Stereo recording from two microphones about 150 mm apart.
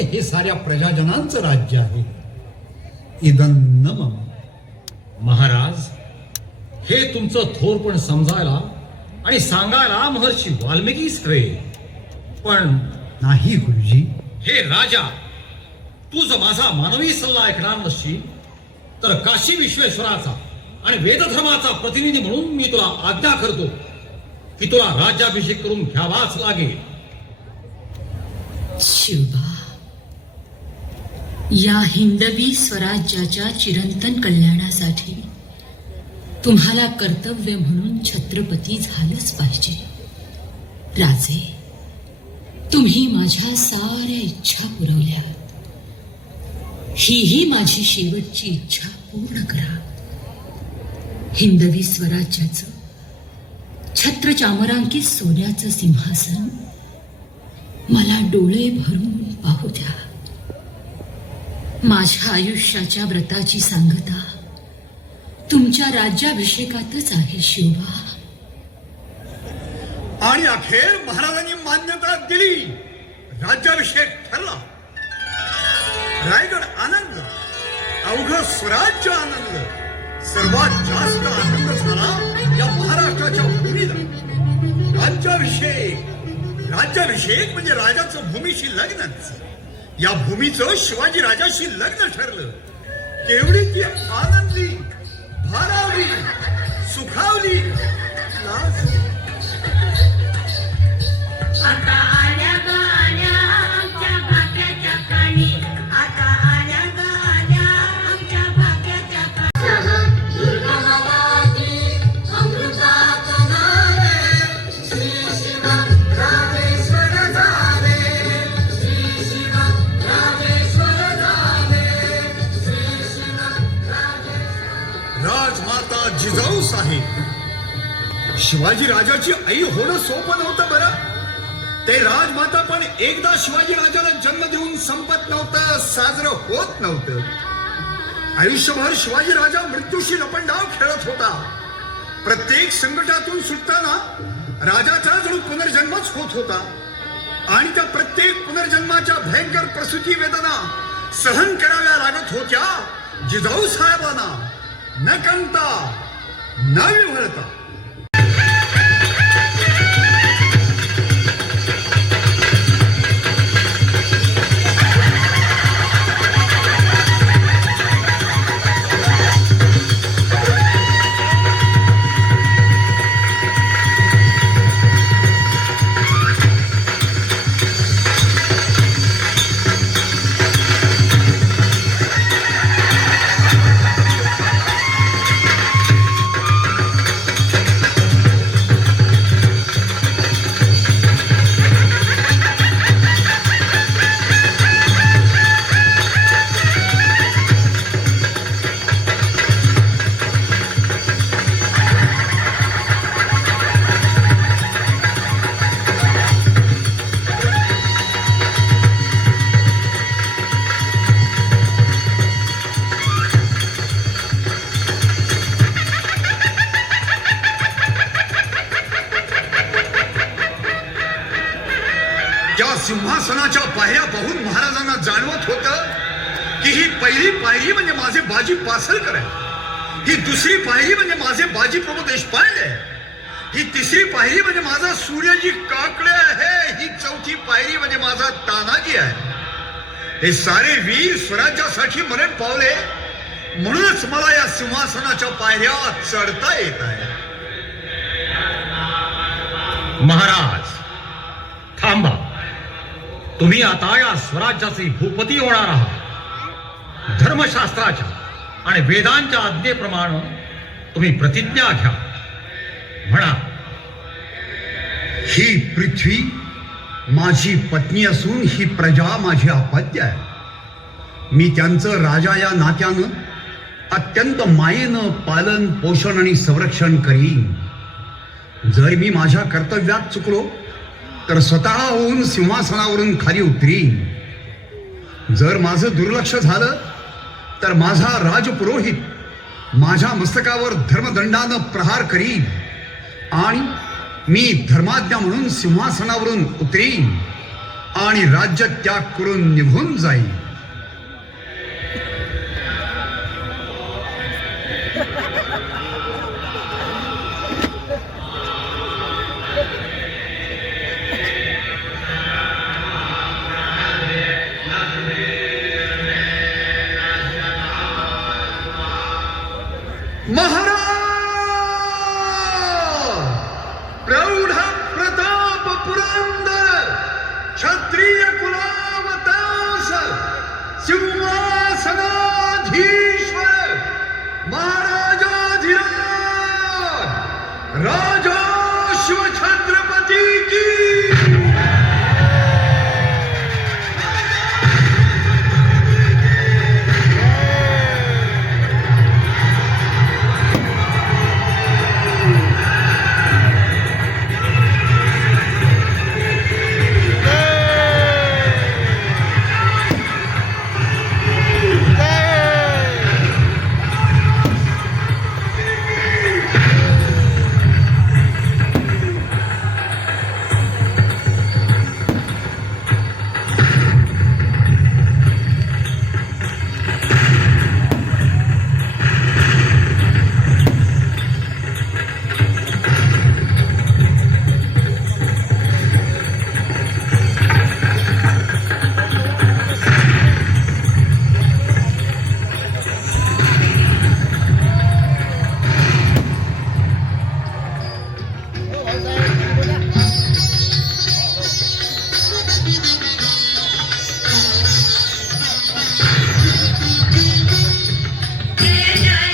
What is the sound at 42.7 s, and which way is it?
A woman's voice, 40° left (ahead or behind).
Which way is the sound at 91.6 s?
20° left (ahead or behind).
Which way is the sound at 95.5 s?
15° left (ahead or behind).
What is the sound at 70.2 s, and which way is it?
A man's voice, 20° left (ahead or behind).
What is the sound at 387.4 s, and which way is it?
Music, 10° left (ahead or behind).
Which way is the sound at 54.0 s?
65° left (ahead or behind).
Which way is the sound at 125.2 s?
30° left (ahead or behind).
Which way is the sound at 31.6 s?
20° left (ahead or behind).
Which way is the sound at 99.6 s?
25° left (ahead or behind).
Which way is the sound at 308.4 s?
Centre (ahead or behind).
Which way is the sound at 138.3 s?
30° left (ahead or behind).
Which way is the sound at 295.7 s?
Centre (ahead or behind).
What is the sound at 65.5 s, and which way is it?
Speech, 30° left (ahead or behind).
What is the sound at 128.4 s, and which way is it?
Speech, 35° left (ahead or behind).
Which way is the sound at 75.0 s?
15° left (ahead or behind).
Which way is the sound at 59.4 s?
25° left (ahead or behind).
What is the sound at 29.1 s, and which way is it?
A man's voice, 20° left (ahead or behind).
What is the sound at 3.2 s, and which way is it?
A man's voice, 30° left (ahead or behind).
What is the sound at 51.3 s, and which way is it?
A woman's voice, 90° left.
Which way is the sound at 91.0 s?
15° left (ahead or behind).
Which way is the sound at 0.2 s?
40° left (ahead or behind).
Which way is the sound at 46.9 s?
45° left (ahead or behind).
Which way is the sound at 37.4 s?
30° left (ahead or behind).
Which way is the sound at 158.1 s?
Centre (ahead or behind).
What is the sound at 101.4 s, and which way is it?
Music, 25° left (ahead or behind).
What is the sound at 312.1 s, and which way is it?
Neigh, centre (ahead or behind).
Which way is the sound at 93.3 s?
20° left (ahead or behind).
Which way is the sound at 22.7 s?
25° left (ahead or behind).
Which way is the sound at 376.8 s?
15° left (ahead or behind).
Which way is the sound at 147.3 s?
30° left (ahead or behind).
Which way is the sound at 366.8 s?
30° left (ahead or behind).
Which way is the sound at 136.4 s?
30° left (ahead or behind).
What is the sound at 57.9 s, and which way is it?
Music, 35° left (ahead or behind).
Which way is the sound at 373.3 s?
30° left (ahead or behind).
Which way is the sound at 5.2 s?
25° left (ahead or behind).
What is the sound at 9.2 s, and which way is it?
A man's voice, 25° left (ahead or behind).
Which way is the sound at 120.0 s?
35° left (ahead or behind).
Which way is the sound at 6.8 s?
30° left (ahead or behind).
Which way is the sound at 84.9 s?
25° left (ahead or behind).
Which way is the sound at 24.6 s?
20° left (ahead or behind).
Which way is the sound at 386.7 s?
30° left (ahead or behind).